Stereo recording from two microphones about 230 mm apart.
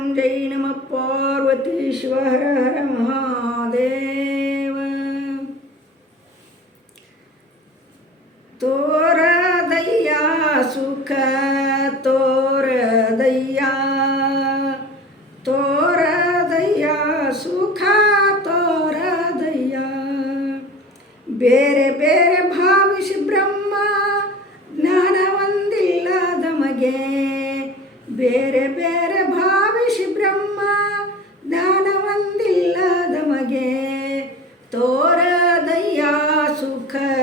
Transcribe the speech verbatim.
जय नमः पार्वती शिव हर हर महादेव। तोर दैया सुख तोर दैया तोर दैया सुख तोर दैया। ಬೇರೆ ಬೇರೆ ಭಾವಿಸಿ ಬ್ರಹ್ಮ ಜ್ಞಾನ ಒಂದಿಲ್ಲದ ಮಗೆ ಬೇರೆ ಬೇರೆ ಭಾವಿಸಿ ಬ್ರಹ್ಮ ಜ್ಞಾನ ಒಂದಿಲ್ಲದ ಮಗೆ ತೋರ ದಯ್ಯ ಸುಖ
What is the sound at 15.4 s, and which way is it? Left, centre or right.
Female singing, centre.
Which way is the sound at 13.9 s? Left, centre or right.
Right.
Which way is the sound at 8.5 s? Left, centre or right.
Centre.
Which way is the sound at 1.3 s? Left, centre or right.
Centre.